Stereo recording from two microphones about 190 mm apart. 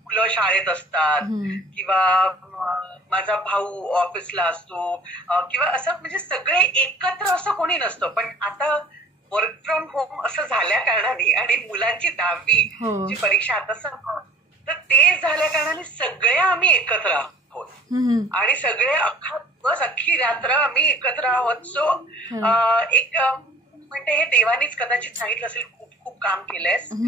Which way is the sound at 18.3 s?
5° left (ahead or behind).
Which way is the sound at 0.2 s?
5° left (ahead or behind).